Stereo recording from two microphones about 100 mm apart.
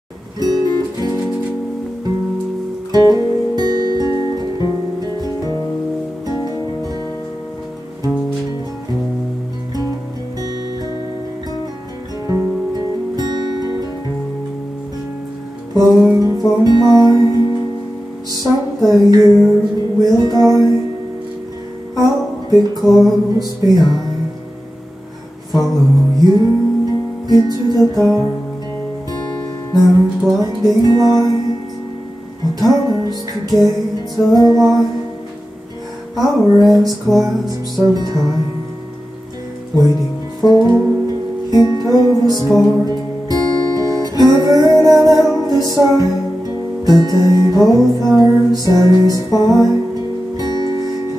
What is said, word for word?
Love of mine, someday you will die. I'll be close behind, follow you into the dark. Never blinding light will turn us to gates of light. Our hands clasped so tight, waiting for hint of a spark. Heaven and hell decide the day both are satisfied.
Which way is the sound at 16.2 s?
35° right (ahead or behind).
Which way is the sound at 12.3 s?
40° right (ahead or behind).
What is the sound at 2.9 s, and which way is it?
Music, 40° right (ahead or behind).